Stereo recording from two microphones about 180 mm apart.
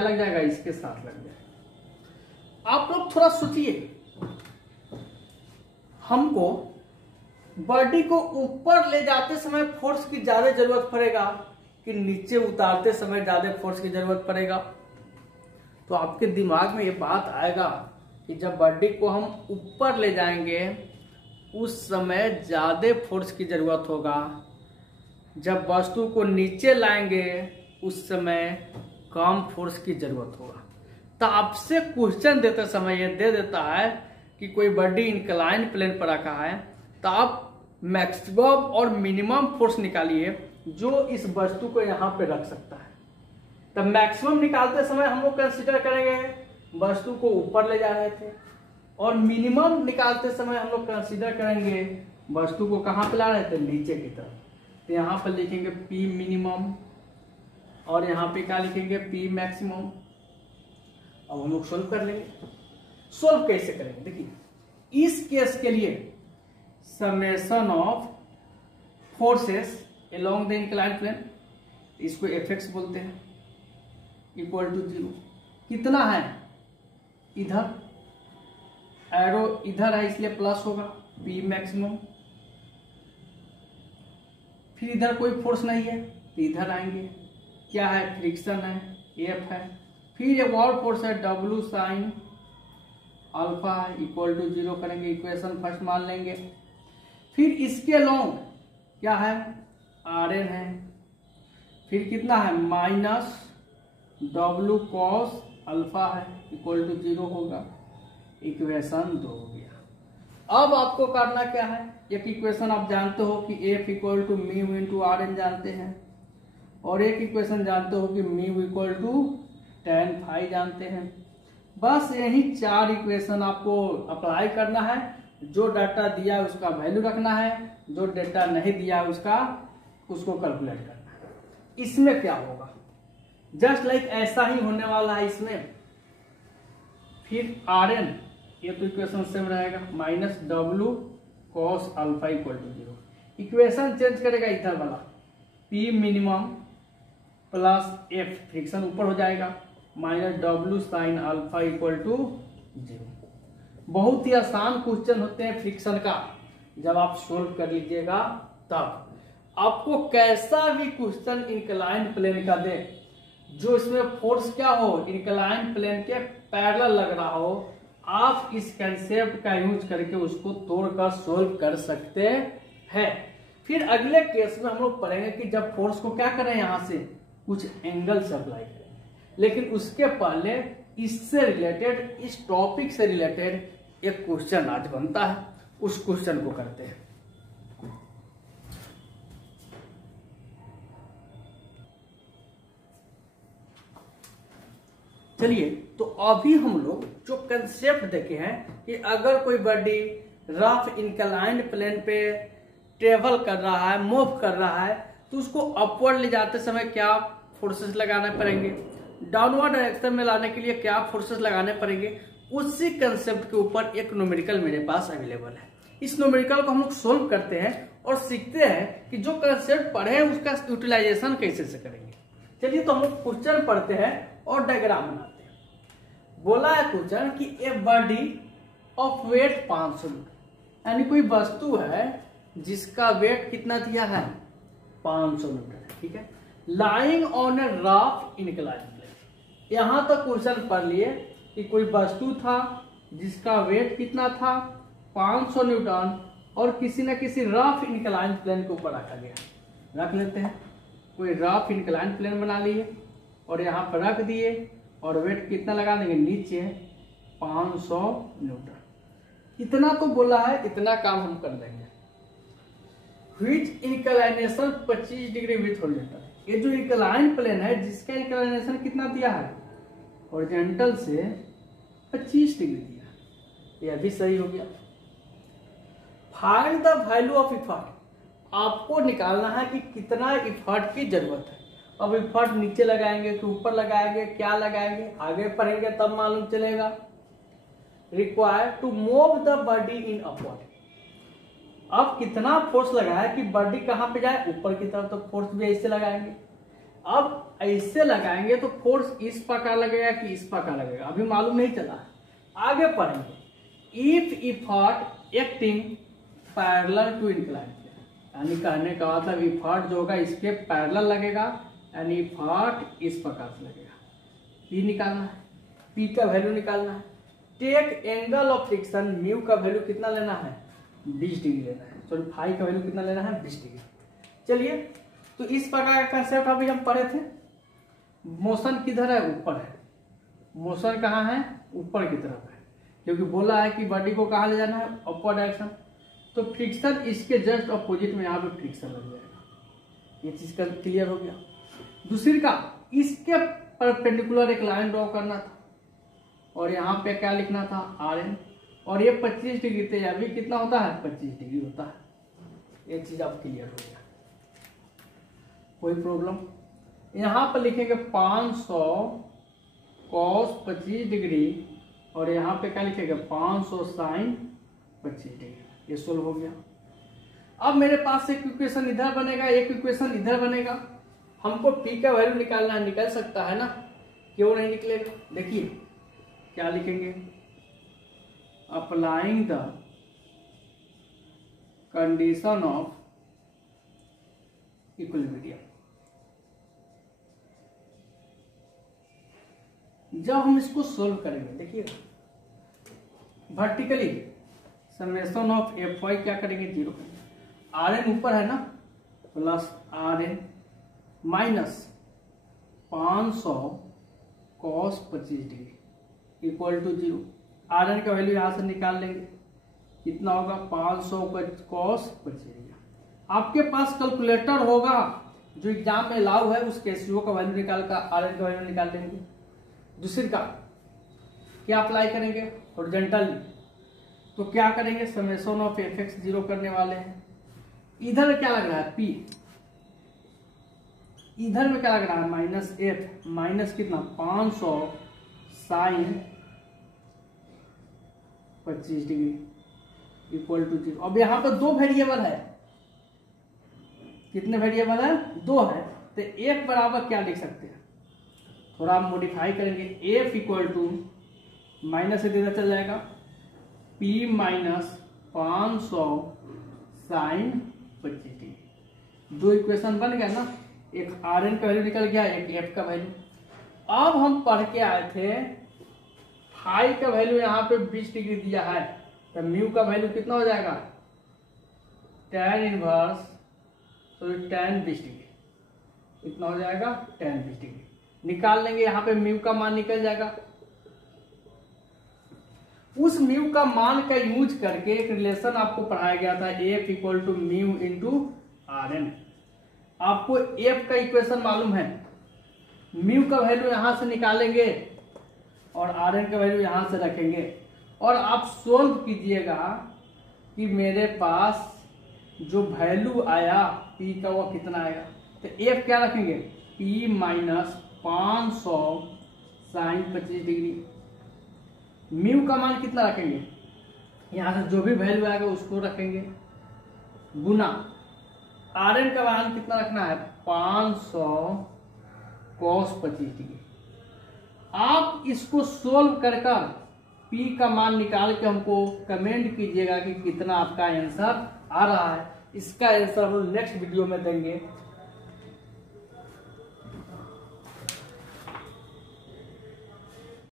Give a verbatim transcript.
लग जाएगा, इसके साथ लग जाएगा। आप लोग थोड़ा सोचिए, हमको बॉडी को ऊपर ले जाते समय फोर्स की ज्यादा जरूरत पड़ेगा कि नीचे उतारते समय ज्यादा फोर्स की जरूरत पड़ेगा? तो आपके दिमाग में ये बात आएगा कि जब बॉडी को हम ऊपर ले जाएंगे उस समय ज्यादा फोर्स की जरूरत होगा, जब वस्तु को नीचे लाएंगे उस समय कम फोर्स की जरूरत होगा। तो आपसे क्वेश्चन देते समय ये दे देता है कि कोई बॉडी इंक्लाइन प्लेन पर रखा है, तो आप मैक्सिमम और मिनिमम फोर्स निकालिए जो इस वस्तु को यहाँ पे रख सकता है। तब मैक्सिमम निकालते समय हम लोग कंसिडर करेंगे वस्तु को ऊपर ले जा रहे थे, और मिनिमम निकालते समय हम लोग कंसिडर करेंगे वस्तु को कहाँ पे ला रहे थे, नीचे की तरफ। तो यहाँ पर लिखेंगे P मिनिमम और यहाँ पे क्या लिखेंगे, P मैक्सिमम। अब हम लोग सोल्व कर लेंगे। सोल्व कैसे करेंगे, देखिए इस केस के लिए summation of forces along the inclined plane, इसको एफ एक्स बोलते हैं, इक्वल टू जीरो। कितना है, इधर एरो इधर है इसलिए प्लस होगा P मैक्सिमम, फिर इधर कोई फोर्स नहीं है तो इधर आएंगे, क्या है, फ्रिक्शन है, F है, फिर एक और फोर्स है W sine alpha equal to zero करेंगे, इक्वेशन फर्स्ट मान लेंगे। फिर इसके लॉन्ग क्या है, आर एन है, फिर कितना है, माइनस डब्लू कॉस अल्फा है इक्वल टू जीरो होगा, इक्वेशन दो हो गया। अब आपको करना क्या है, एक इक्वेशन आप जानते हो कि F equal to mu into are N जानते हैं, और एक इक्वेशन जानते हो कि mu equal to tan phi जानते हैं। बस यही चार इक्वेशन आपको अप्लाई करना है, जो डाटा दिया है उसका वैल्यू रखना है, जो डाटा नहीं दिया है उसका उसको कैलकुलेट करना है। इसमें क्या होगा, जस्ट लाइक ऐसा ही होने वाला है इसमें। फिर आर एन, ये तो इक्वेशन सेम रहेगा, minus W cos alpha equal to zero. Equation change करेगा इधर वाला, P minimum plus F friction ऊपर हो जाएगा, minus W sine alpha equal to zero. बहुत ही आसान क्वेश्चन होते हैं फ्रिक्शन का, जब आप सोल्व कर लीजिएगा तब। आपको कैसा भी क्वेश्चन इंक्लाइंड प्लेन का दे, जो इसमें फोर्स क्या हो, इंक्लाइंड प्लेन के पैरेलल लग रहा हो, आप इस कंसेप्ट का यूज करके उसको तोड़कर सोल्व कर सकते हैं। फिर अगले केस में हम लोग पढ़ेंगे कि जब फोर्स को क्या करें, यहां से कुछ एंगल से अप्लाई करेंगे। लेकिन उसके पहले इससे रिलेटेड, इस टॉपिक से रिलेटेड एक क्वेश्चन आज बनता है, उस क्वेश्चन को करते हैं। चलिए, तो अभी हम लोग जो कंसेप्ट देखे हैं कि अगर कोई बॉडी रफ इंक्लाइंड प्लेन पे ट्रेवल कर रहा है, मूव कर रहा है, तो उसको अपवर्ड ले जाते समय क्या फोर्सेस लगाने पड़ेंगे, डाउनवर्ड डायरेक्शन में लाने के लिए क्या फोर्सेस लगाने पड़ेंगे, उसी कंसेप्ट के ऊपर एक न्यूमेरिकल मेरे पास अवेलेबल है। इस न्यूमेरिकल को हम लोग सोल्व करते हैं और सीखते हैं कि जो कंसेप्ट पढ़े हैं उसका यूटिलाइजेशन कैसे से करेंगे। चलिए, तो हम लोग क्वेश्चन पढ़ते हैं और डायग्राम बनाते हैं। बोला है क्वेश्चन कि ए बॉडी ऑफ वेट पाँच सौ न्यूटन, यानी कोई वस्तु है जिसका वेट कितना दिया है, पाँच सौ न्यूटन, ठीक है, lying on A rough inclined plane. यहां तक क्वेश्चन पढ़ लिए कि कोई वस्तु था जिसका वेट कितना था, पाँच सौ न्यूटन, और किसी न किसी रफ इंक्लाइंड प्लेन के ऊपर रखा गया। रख लेते हैं, कोई रफ इंक्लाइंड प्लेन बना लिए और यहाँ पर रख दिए, और वेट कितना लगा देंगे, नीचे पाँच सौ न्यूटन। इतना तो बोला है, इतना काम हम कर देंगे। व्हिच इंक्लाइनेशन पच्चीस डिग्री विथ हॉरिजॉन्टल, ये जो इंक्लाइंड प्लेन है जिसका इंक्लाइनेशन कितना दिया है, हॉरिजॉन्टल से पच्चीस डिग्री दिया, ये भी सही हो गया। Find the value of effort, आपको निकालना है कि कितना इफर्ट की जरूरत है। अब इफर्ट नीचे लगाएंगे कि ऊपर लगाएंगे, क्या लगाएंगे, आगे पढ़ेंगे तब मालूम चलेगा। required to move the body in upward. अब कितना फोर्स लगा है कि बॉडी कहां पे जाए, ऊपर की तरफ, तो फोर्स भी ऐसे लगाएंगे। अब ऐसे लगाएंगे तो फोर्स इस प्रकार लगेगा कि इस प्रकार लगेगा, अभी मालूम नहीं चला, आगे पढ़ेंगे। If effort acting parallel to incline, यानी कहने का मतलब इफर्ट जो होगा इसके पैरेलल लगेगा, यानी इफर्ट इस प्रकार से लगेगा। पी निकालना है, पी का वैल्यू निकालना है। Take angle of friction, mu का वैल्यू कितना लेना है, बीस डिग्री लेना है। सॉरी फाई का वैल्यू कितना लेना है, बीस डिग्री। चलिए, तो इस प्रकार का कंसेप्ट अभी हम पढ़े थे। मोशन किधर है, ऊपर है। मोशन कहाँ है, ऊपर की तरफ है, क्योंकि बोला है कि बॉडी को कहाँ ले जाना है, अपवर्ड डायरेक्शन। तो फ्रिक्शन इसके जस्ट अपोजिट में यहाँ पे फ्रिक्शन लग जाएगा। ये चीज का क्लियर हो गया। दूसरी का, इसके परपेंडिकुलर एक लाइन ड्रॉ करना था और यहाँ पे क्या लिखना था, आर एन, और ये पच्चीस डिग्री थे, अभी कितना होता है, पच्चीस डिग्री होता है। ये चीज अब क्लियर हो गया, कोई प्रॉब्लम। यहाँ पर लिखेंगे पाँच सौ कॉस पच्चीस डिग्री और यहाँ पे क्या लिखेंगे, पाँच सौ साइन पच्चीस डिग्री। ये सोल्व हो गया। अब मेरे पास एक इक्वेशन इधर बनेगा, एक इक्वेशन इधर बनेगा। हमको पी का वैल्यू निकालना है, निकल सकता है ना, क्यों नहीं निकलेगा। देखिए क्या लिखेंगे, applying the condition of equilibrium. जब हम इसको सोल्व करेंगे, देखिएगा vertically summation of F Y क्या करेंगे, जीरो करेंगे। आर एन ऊपर है ना, प्लस आर एन माइनस पाँच सौ कॉस पच्चीस degree equal to zero. Are N का वैल्यू यहाँ से निकाल लेंगे, कितना होगा, पाँच सौ कॉस पच्चीस डिग्री। आपके पास कैलकुलेटर होगा जो एग्जाम में अलाउ है, उस कैसीओ का वैल्यू निकाल कर आर एन का वैल्यू निकाल लेंगे। दूसरी का क्या अप्लाई करेंगे, हॉरिजॉन्टली, तो क्या करेंगे, summation of F x zero करने वाले हैं। इधर क्या लग रहा है, पी, इधर में क्या लग रहा है, माइनस एफ, माइनस कितना, पाँच सौ साइन पच्चीस डिग्री इक्वल टू जीरो। अब यहाँ पर दो वेरिएबल है, कितने वेरिएबल है, दो है, तो एक बराबर क्या लिख सकते हैं, थोड़ा हम मॉडिफाई करेंगे, एफ इक्वल टू माइनस से इधर चल जाएगा, पी माइनस पाँच सौ साइन पच्चीस डिग्री। दो इक्वेशन बन गया ना, एक आर एन का वैल्यू निकल गया, एक एफ का वैल्यू। अब हम पढ़ के आए थे फाई का वैल्यू यहाँ पे बीस डिग्री दिया है, तो म्यू का वैल्यू कितना हो जाएगा, टेन इनवर्स, सॉरी टेन बीस डिग्री, इतना हो जाएगा टेन बीस डिग्री। निकाल लेंगे, यहाँ पे म्यू का मान निकल जाएगा। उस म्यू का मान का यूज करके एक रिलेशन आपको पढ़ाया गया था, F equal to mu into are N. आपको एफ का इक्वेशन मालूम है, म्यू का वैल्यू यहां से निकालेंगे और आर एन का वैल्यू यहां से रखेंगे और आप सोल्व कीजिएगा कि मेरे पास जो वैल्यू आया पी का वो कितना आएगा। तो एफ क्या रखेंगे, पी माइनस पाँच सौ साइन पच्चीस डिग्री। म्यू का मान कितना रखेंगे, यहाँ से जो भी वैल्यू आएगा उसको रखेंगे, गुना आर एन का मान कितना रखना है, पाँच सौ कॉस पच्चीस डिग्री। आप इसको सोल्व कर कर पी का मान निकाल के हमको कमेंट कीजिएगा कि कितना आपका आंसर आ रहा है। इसका आंसर हम नेक्स्ट वीडियो में देंगे।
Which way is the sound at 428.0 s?
15° left (ahead or behind).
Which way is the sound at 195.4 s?
10° left (ahead or behind).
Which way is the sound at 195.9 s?
10° right (ahead or behind).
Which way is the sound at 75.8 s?
20° left (ahead or behind).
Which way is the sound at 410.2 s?
20° left (ahead or behind).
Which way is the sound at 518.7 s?
20° left (ahead or behind).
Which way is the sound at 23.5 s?
5° left (ahead or behind).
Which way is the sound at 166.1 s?
20° left (ahead or behind).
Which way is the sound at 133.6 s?
10° left (ahead or behind).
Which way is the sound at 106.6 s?
20° left (ahead or behind).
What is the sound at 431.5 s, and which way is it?
A man's voice, 20° left (ahead or behind).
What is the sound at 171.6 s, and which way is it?
Speech, 25° left (ahead or behind).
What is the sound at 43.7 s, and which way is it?
Speech, 10° left (ahead or behind).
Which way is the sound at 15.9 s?
15° left (ahead or behind).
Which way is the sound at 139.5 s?
10° left (ahead or behind).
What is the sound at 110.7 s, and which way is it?
A woman's voice, 25° left (ahead or behind).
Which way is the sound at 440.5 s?
20° left (ahead or behind).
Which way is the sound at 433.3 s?
20° left (ahead or behind).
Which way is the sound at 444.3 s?
20° left (ahead or behind).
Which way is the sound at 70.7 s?
20° left (ahead or behind).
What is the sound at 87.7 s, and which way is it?
A woman's voice, 20° left (ahead or behind).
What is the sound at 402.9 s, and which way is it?
A man's voice, 20° left (ahead or behind).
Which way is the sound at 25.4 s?
Centre (ahead or behind).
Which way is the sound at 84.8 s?
20° left (ahead or behind).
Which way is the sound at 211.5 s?
10° left (ahead or behind).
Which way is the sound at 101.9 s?
20° left (ahead or behind).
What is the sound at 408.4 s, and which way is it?
A man's voice, 20° left (ahead or behind).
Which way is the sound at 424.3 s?
20° left (ahead or behind).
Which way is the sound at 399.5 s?
20° left (ahead or behind).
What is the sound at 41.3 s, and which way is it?
Speech, 10° left (ahead or behind).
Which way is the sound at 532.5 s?
30° left (ahead or behind).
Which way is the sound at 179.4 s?
20° left (ahead or behind).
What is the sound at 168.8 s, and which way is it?
Speech, centre (ahead or behind).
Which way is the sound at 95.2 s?
20° left (ahead or behind).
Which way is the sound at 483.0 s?
15° left (ahead or behind).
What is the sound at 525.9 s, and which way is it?
A man's voice, 10° left (ahead or behind).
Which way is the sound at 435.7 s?
20° left (ahead or behind).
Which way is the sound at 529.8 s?
10° left (ahead or behind).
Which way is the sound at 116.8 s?
20° left (ahead or behind).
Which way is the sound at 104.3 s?
25° left (ahead or behind).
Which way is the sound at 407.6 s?
20° left (ahead or behind).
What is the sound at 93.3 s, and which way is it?
Speech, 20° left (ahead or behind).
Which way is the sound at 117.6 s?
20° left (ahead or behind).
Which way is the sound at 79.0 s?
20° left (ahead or behind).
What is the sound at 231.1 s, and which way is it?
Speech, 20° left (ahead or behind).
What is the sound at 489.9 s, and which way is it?
Speech, 20° left (ahead or behind).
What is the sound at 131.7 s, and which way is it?
Speech, 20° left (ahead or behind).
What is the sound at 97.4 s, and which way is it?
A woman's voice, 20° left (ahead or behind).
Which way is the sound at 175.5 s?
20° left (ahead or behind).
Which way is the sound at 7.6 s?
5° right (ahead or behind).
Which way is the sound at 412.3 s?
25° left (ahead or behind).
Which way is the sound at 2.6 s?
25° left (ahead or behind).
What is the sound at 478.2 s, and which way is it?
A woman's voice, centre (ahead or behind).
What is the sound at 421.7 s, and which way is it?
A man's voice, 20° left (ahead or behind).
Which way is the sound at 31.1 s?
Centre (ahead or behind).